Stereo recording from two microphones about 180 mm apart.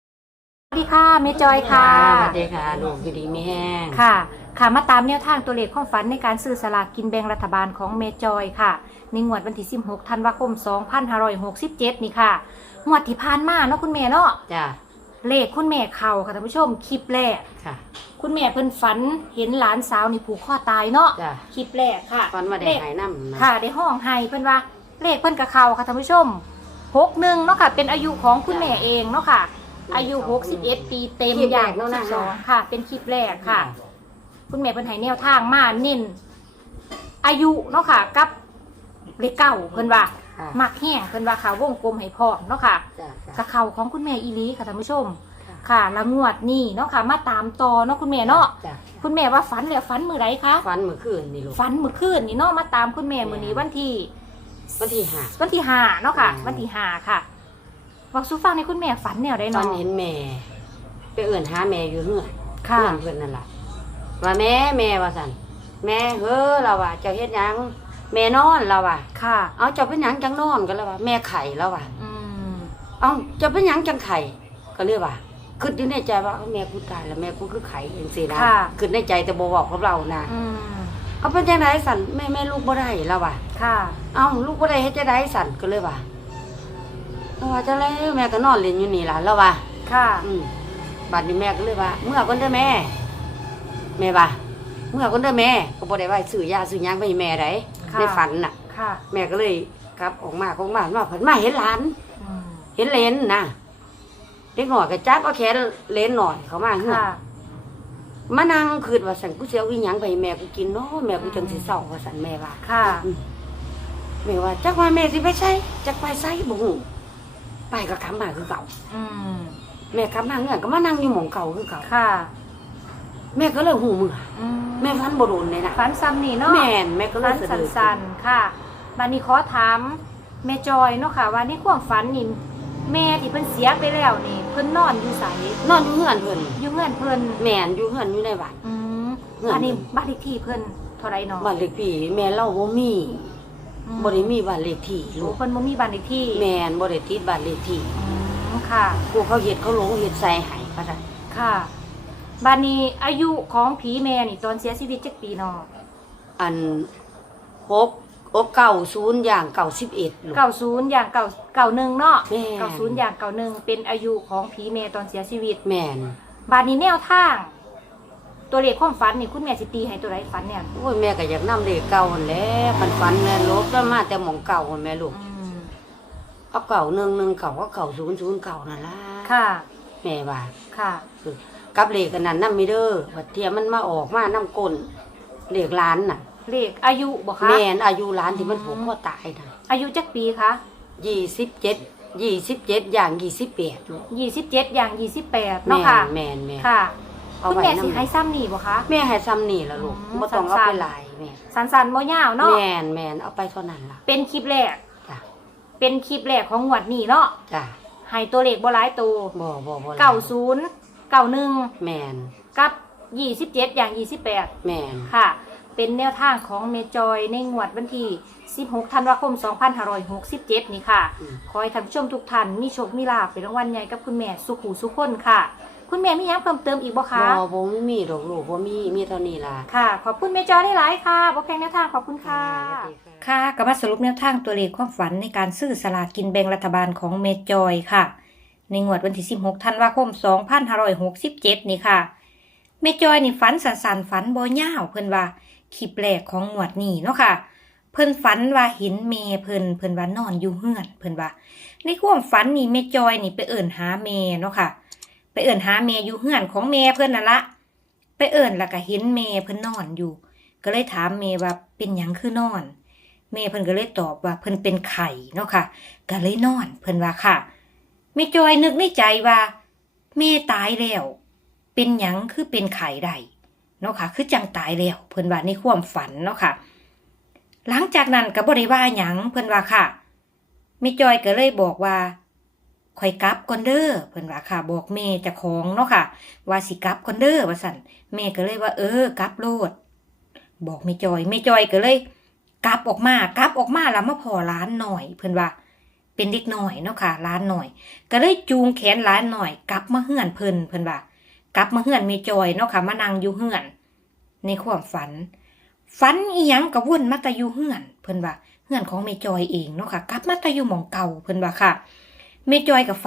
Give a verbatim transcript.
สวัสดีค่ะแม่จอยค่ะสวัสดีค่ะลูกอยู่ดีมีแห้งค่ะค่ะมาตามแนวทางตัวเลขความฝันในการซื้อสลากกินแบ่งรัฐบาลของแม่จอยค่ะในงวดวันที่สิบหกธันวาคมสองพันห้าร้อยหกสิบเจ็ดนี่ค่ะงวดที่ผ่านมาเนาะคุณแม่เนาะจ้ะเลขคุณแม่เข่าค่ะท่านผู้ชมคลิปแรกค่ะคุณแม่เพิ่นฝันเห็นหลานสาวนี่ผูกคอตายเนาะจ้ะคลิปแรกค่ะฝันว่าได้หายน้ำค่ะได้ห้องไห้เพิ่นว่าเลขเพิ่นกับเข่าค่ะท่านผู้ชมหกหนึ่งเนาะค่ะเป็นอายุของคุณแม่เองเนาะค่ะอายุหกสิบเอ็ดปีเต็มอย่างสิบสองค่ะเป็นคลิปแรกค่ะคุณแม่เพิ่นให้แนวทางมาเน้นอายุเนาะค่ะกับเลขเก้าเพิ่นว่ามักแห้งเพิ่นว่าเขาวงกลมให้พร้อมเนาะค่ะกระเข่าของคุณแม่อีลีค่ะท่านผู้ชมค่ะละงวดนี่เนาะค่ะมาตามต่อเนาะคุณแม่เนาะคุณแม่ว่าฝันแล้วฝันมื้อใดคะฝันมื้อคืนนี่ลูกฝันมื้อคืนนี่เนาะมาตามคุณแม่มื้อนี้วันที่วันที่ห้าวันที่ห้าเนาะค่ะวันที่ห้าค่ะบอกสู้ฟังในคุณแม่ฝันแนวได้เนาะฝันเห็นแม่ไปเอื่นหาแม่อยู่เรื่อยค่ะเพื่อนนั่นแหละว่าแม่แม่ว่าสันแม่เฮ้อเราว่าเจ้าเฮ็ดยังแม่นอนเราว่าค่ะเอาเจ้าเป็นยังจังนอนกันแล้วว่าแม่ไข่แล้วว่าอืมเอาเจ้าเป็นยังจังไข่ก็เรียกว่าคิดอยู่ในใจว่าแม่กูตายแล้วแม่กูคือไข่เองสินะคิดในใจแต่บ่บอกกับเรานะอืมเอาเป็นจังไดสันแม่แม่ลูกบ่ได้แล้วว่าค่ะเอาลูกบ่ได้เฮ็ดจังไดสันก็เลยว่าว่าจะแล้วแม่ก็นอนเล่นอยู่นี่ล่ะแล้วว่าค่ะอืมบัดนี้แม่ก็เลยว่าเมื่อก่อนเด้อแม่แม่ว่าเมื่อก่อนเด้อแม่ก็บ่ได้ว่าซื้อยาซื้อหยังไปให้แม่ไดในฝันน่ะค่ะแม่ก็เลยกลับออกมาของบ้านว่าเพิ่นมาเห็นหลานเห็นเหลนนะเด็กหน่อยก็จับเอาแขนเหลนหน่อยเขามาเฮือมานั่งคิดว่าสั่นกูสิเอาอีหยังไปให้แม่กูกินเนาะแม่กูจังสิเศร้าว่าสั่นแม่ว่าค่ะแม่ว่าจักว่าแม่สิไปใช้จักไปไสบ่ฮู้ไปก็กลับมาคือเก่าแม่กลับมาเงื่อนก็มานั่งอยู่หม่องเก่าคือเก่าค่ะแม่ก็เลยหูมือแม่ฟันบ่โดนเลยนะฟันซ้ำนี่เนาะแม่แม่ก็เลยสั้นๆค่ะบัดนี้ขอถามแม่จอยเนาะค่ะว่าในความฝันนี่แม่ที่เพิ่นเสียไปแล้วนี่เพิ่นนอนอยู่ไสนอนอยู่เฮือนเพิ่นอยู่เฮือนเพิ่นแม่นอยู่เฮือนอยู่ในบ้านอืมอันนี้บ้านเลขที่เพิ่นเท่าไรเนาะบ้านเลขที่แม่เล่าบ่มีบ่ได้มีบ้านเลขที่ลูกเพิ่นบ่มีบ้านเลขที่แม่นบ่ได้ติดบ้านเลขที่อืมค่ะพวกเขาเฮ็ดเขาลงเฮ็ดใส่ให้ว่าซั่นค่ะบ้านนี้อายุของผีแม่นี่ตอนเสียชีวิตจักปีเนาะอัน หกโอ้เก่าศูนย์อย่างเก่าสิบเอ็ดเก่าศูนย์อย่างเก่าเก่าหนึ่งเนาะเก่าศูนย์อย่างเก่าหนึ่งเป็นอายุของผีแม่ตอนเสียชีวิตแม่นบาดนี้แนวทางตัวเลขความฝันนี่คุณแม่สิตีให้ตัวไรฝันเนี่ยโอ้ยแม่ก็อยากนำเลขเก่าหั่นแหละมันฝันแม่ลบแล้วมาแต่หม่องเก่าแม่ลูกเอาเก่าหนึ่งหนึ่งเก่าก็เก่าศูนย์ศูนย์เก่านั่นล่ะค่ะแม่ว่าค่ะกับเลขกันนั้นนำมีเด้อว่าเทียมันมาออกมานำก้นเลขล้านน่ะเลขอายุบ่คะแม่นอายุล้านที่มันผูกคอตายน่ะอายุจักปีคะยี่สิบเจ็ด ยี่สิบเจ็ดอย่างยี่สิบแปดลูกยี่สิบเจ็ดอย่างยี่สิบแปดเนาะค่ะแม่นแม่นค่ะคุณแม่สิให้ซ้ำนี่บ่คะแม่ให้ซ้ำนี่ล่ะลูกบ่ต้องเอาไปหลายแม่สั้นๆบ่ยาวเนาะแม่นแม่นเอาไปเท่านั้นล่ะเป็นคลิปแรกจ้ะเป็นคลิปแรกของงวดนี้เนาะจ้ะให้ตัวเลขบ่หลายตัวบ่บ่บ่เก้าศูนย์ เก้าหนึ่งแม่นกับยี่สิบเจ็ดอย่างยี่สิบแปดแม่นค่ะเป็นแนวทางของเมจอยในงวดวันที่สิบหกธันวาคมสองพันห้าร้อยหกสิบเจ็ดนี่ค่ะขอให้ท่านผู้ชมทุกท่านมีโชคมีลาภเป็นรางวัลใหญ่กับคุณแม่สุขหูสุขคนค่ะคุณแม่มีย้ำเพิ่มเติมอีกบ่คะบ่บ่ไม่มีดอกลูกบ่มีมีเท่านี้ล่ะค่ะขอบคุณเมจอยได้หลายค่ะบ่แพงแนวทางขอบคุณค่ะค่ะก็มาสรุปแนวทางตัวเลขความฝันในการซื้อสลากกินแบ่งรัฐบาลของเมจอยค่ะในงวดวันที่สิบหกธันวาคมสองพันห้าร้อยหกสิบเจ็ดนี่ค่ะเมจอยนี่ฝันสั้นๆฝันบ่ยาวเพิ่นว่าคลิปแรกของงวดนี้เนาะค่ะเพิ่นฝันว่าเห็นแม่เพิ่นเพิ่นว่านอนอยู่เฮือนเพิ่นว่าในความฝันนี่แม่จอยนี่ไปเอิ้นหาแม่เนาะค่ะไปเอิ้นหาแม่อยู่เฮือนของแม่เพิ่นนั่นละไปเอิ้นแล้วก็เห็นแม่เพิ่นนอนอยู่ก็เลยถามแม่ว่าเป็นหยังคือนอนแม่เพิ่นก็เลยตอบว่าเพิ่นเป็นไข้เนาะค่ะก็เลยนอนเพิ่นว่าค่ะแม่จอยนึกในใจว่าแม่ตายแล้วเป็นหยังคือเป็นไข้ได้เนาะค่ะคือจังตายแล้วเพิ่นว่าในความฝันเนาะค่ะหลังจากนั้นก็บ่ได้ว่าหยังเพิ่นว่าค่ะแม่จอยก็เลยบอกว่าข่อยกลับก่อนเด้อเพิ่นว่าค่ะบอกแม่เจ้าของเนาะค่ะว่าสิกลับก่อนเด้อว่าซั่นแม่ก็เลยว่าเออกลับโลดบอกแม่จอยแม่จอยก็เลยกลับออกมากลับออกมาแล้วมาพอหลานหน่อยเพิ่นว่าเป็นเด็กน้อยเนาะค่ะหลานหน่อยก็เลยจูงแขนหลานหน่อยกลับมาเฮือนเพิ่นเพิ่นว่ากลับมาเฮือนแม่จอยเนาะค่ะมานั่งอยู่เฮือนในความฝันฝันอีหยังก็วนมาแต่อยู่เฮือนเพิ่นว่าเฮือนของแม่จอยเองเนาะค่ะกลับมาแต่อยู่หม่องเก่าเพิ่นว่าค่ะแม่จอยก็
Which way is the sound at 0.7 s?
20° left (ahead or behind).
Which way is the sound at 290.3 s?
10° left (ahead or behind).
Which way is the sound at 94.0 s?
5° left (ahead or behind).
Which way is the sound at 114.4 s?
10° left (ahead or behind).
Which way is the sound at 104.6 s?
5° left (ahead or behind).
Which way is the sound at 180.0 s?
5° left (ahead or behind).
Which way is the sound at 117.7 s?
5° left (ahead or behind).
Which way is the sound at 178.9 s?
5° left (ahead or behind).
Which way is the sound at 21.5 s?
35° left (ahead or behind).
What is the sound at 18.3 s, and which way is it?
A woman's voice, 35° left (ahead or behind).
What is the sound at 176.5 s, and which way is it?
Speech, 5° left (ahead or behind).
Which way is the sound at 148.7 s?
10° left (ahead or behind).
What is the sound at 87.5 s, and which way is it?
A woman's voice, centre (ahead or behind).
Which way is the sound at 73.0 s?
Centre (ahead or behind).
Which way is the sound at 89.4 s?
10° left (ahead or behind).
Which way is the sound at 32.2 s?
20° left (ahead or behind).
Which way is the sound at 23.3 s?
15° left (ahead or behind).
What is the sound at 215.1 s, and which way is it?
A woman's voice, 10° left (ahead or behind).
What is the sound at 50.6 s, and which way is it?
Speech, centre (ahead or behind).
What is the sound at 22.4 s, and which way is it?
Speech, centre (ahead or behind).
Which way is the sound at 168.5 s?
10° left (ahead or behind).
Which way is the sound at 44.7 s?
15° left (ahead or behind).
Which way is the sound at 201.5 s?
10° left (ahead or behind).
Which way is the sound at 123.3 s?
10° left (ahead or behind).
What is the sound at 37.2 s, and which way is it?
A woman's voice, 15° left (ahead or behind).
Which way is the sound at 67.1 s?
5° left (ahead or behind).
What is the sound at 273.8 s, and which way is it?
Speech, centre (ahead or behind).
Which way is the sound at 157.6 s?
5° left (ahead or behind).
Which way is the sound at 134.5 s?
10° left (ahead or behind).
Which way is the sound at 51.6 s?
40° left (ahead or behind).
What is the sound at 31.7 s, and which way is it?
Speech, centre (ahead or behind).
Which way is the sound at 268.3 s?
10° left (ahead or behind).